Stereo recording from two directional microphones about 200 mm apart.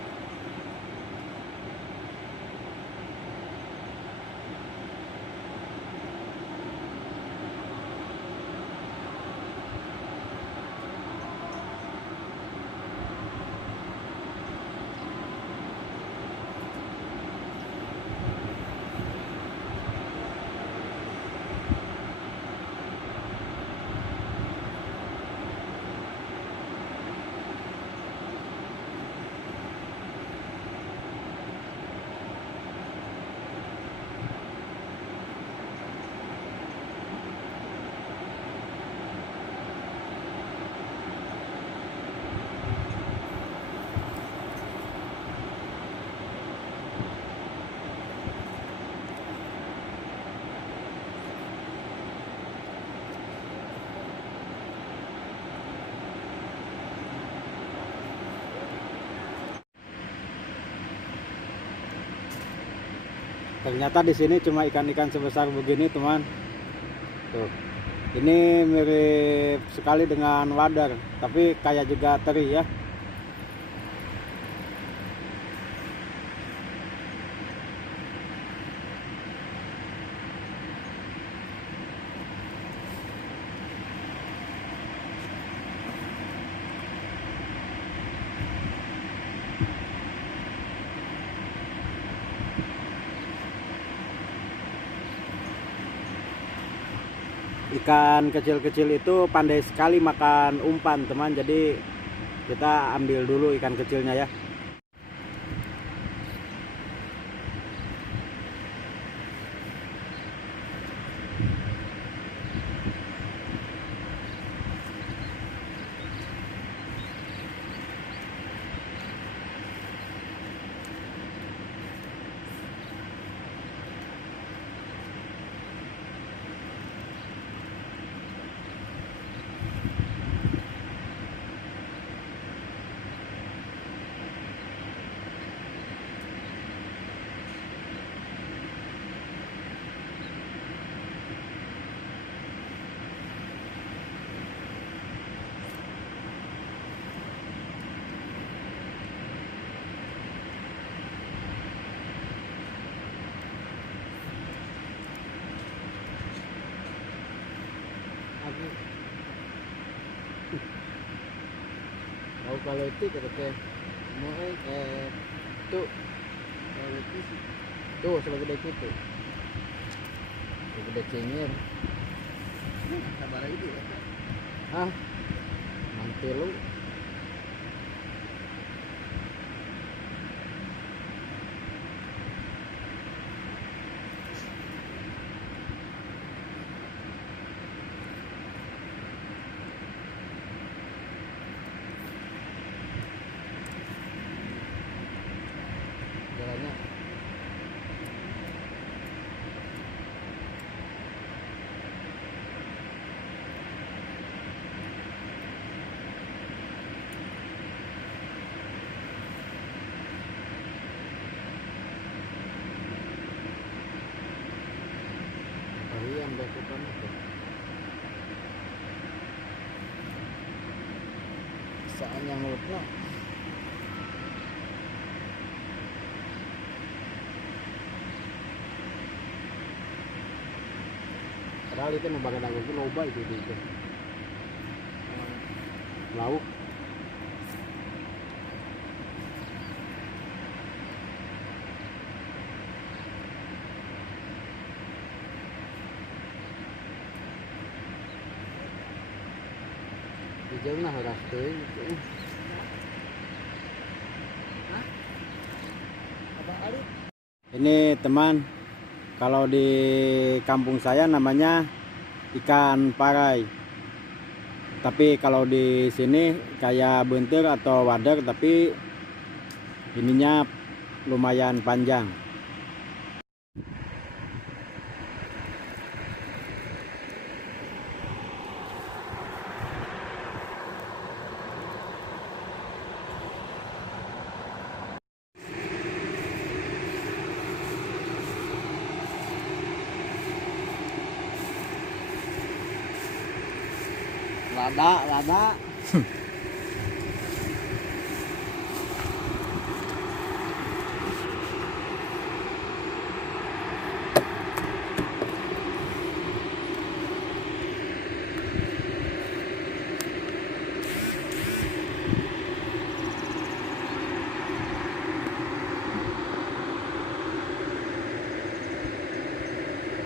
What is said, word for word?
Ternyata di sini cuma ikan-ikan sebesar begini, teman. Tuh. Ini mirip sekali dengan wader, tapi kayak juga teri ya. Ikan kecil-kecil itu pandai sekali makan umpan, teman. Jadi kita ambil dulu ikan kecilnya ya. Mau kaletik kata teh. Mau eh tu. Kaletik tu sebagai itu. Sebagai cengir. Sabar itu ya. Hah? Mantelu. Jalannya yang besokkan itu saat yang lupa padahal itu membagian aku itu loba itu itu lauk jeung nah harus teuing gitu. Hah? Apa Arif? Ini teman, kalau di kampung saya namanya ikan parai. Tapi kalau di sini kayak buntir atau wader, tapi ininya lumayan panjang. Lada, lada.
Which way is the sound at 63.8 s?
20° left (ahead or behind).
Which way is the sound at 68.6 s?
20° left (ahead or behind).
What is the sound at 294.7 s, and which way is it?
Speech, 35° left (ahead or behind).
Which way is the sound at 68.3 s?
20° left (ahead or behind).